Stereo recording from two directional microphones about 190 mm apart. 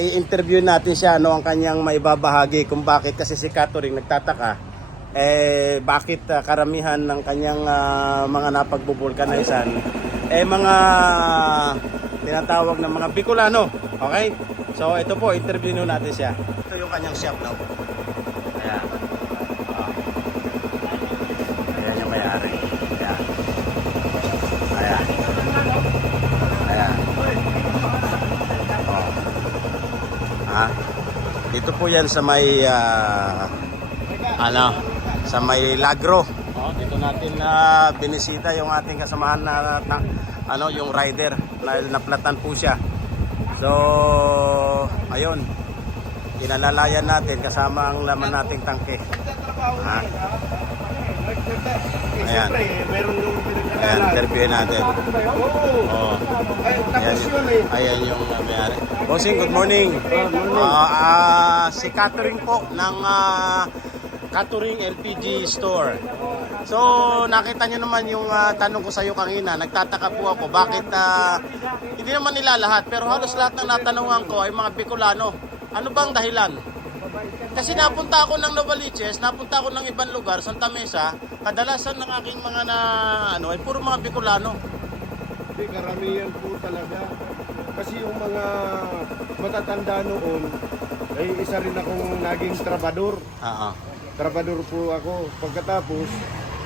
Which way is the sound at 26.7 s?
15° right (ahead or behind).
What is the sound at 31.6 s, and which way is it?
Speech, 10° right (ahead or behind).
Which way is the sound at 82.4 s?
40° right (ahead or behind).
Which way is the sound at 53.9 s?
15° right (ahead or behind).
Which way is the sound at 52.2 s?
15° right (ahead or behind).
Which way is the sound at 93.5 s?
25° right (ahead or behind).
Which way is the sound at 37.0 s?
25° right (ahead or behind).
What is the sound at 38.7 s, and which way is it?
Speech, 10° right (ahead or behind).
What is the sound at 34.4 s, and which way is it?
A man's voice, 30° right (ahead or behind).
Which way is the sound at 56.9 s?
15° right (ahead or behind).